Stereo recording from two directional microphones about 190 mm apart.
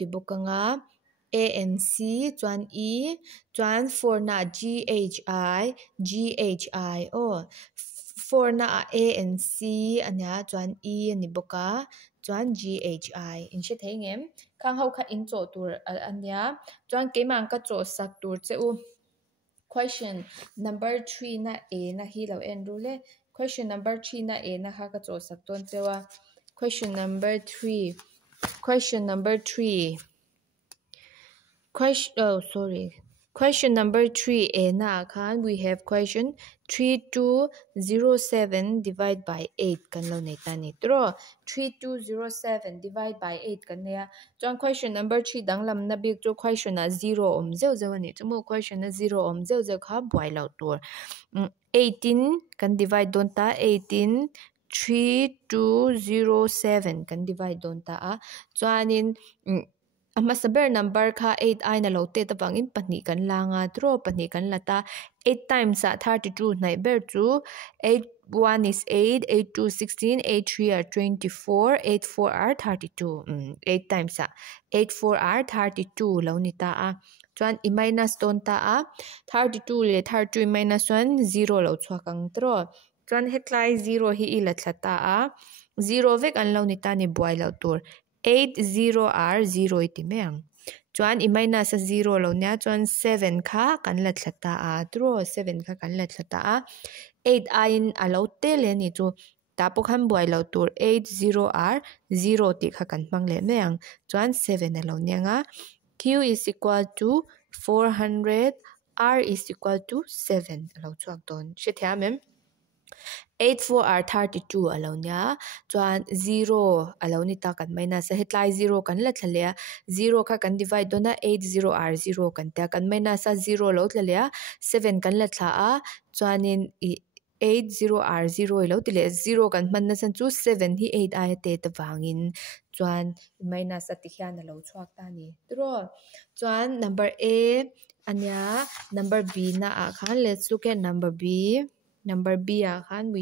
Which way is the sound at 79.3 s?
30° right (ahead or behind).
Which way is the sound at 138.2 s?
55° right (ahead or behind).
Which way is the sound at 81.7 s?
30° right (ahead or behind).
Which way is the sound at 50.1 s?
45° right (ahead or behind).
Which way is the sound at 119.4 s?
45° right (ahead or behind).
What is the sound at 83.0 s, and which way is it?
Speech, 45° right (ahead or behind).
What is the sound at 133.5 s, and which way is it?
A woman's voice, 10° right (ahead or behind).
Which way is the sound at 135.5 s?
25° right (ahead or behind).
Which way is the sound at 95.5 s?
45° right (ahead or behind).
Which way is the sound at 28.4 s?
20° right (ahead or behind).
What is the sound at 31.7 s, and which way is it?
Speech, 30° right (ahead or behind).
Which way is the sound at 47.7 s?
50° right (ahead or behind).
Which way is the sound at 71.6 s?
45° right (ahead or behind).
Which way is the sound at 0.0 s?
30° right (ahead or behind).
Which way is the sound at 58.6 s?
40° right (ahead or behind).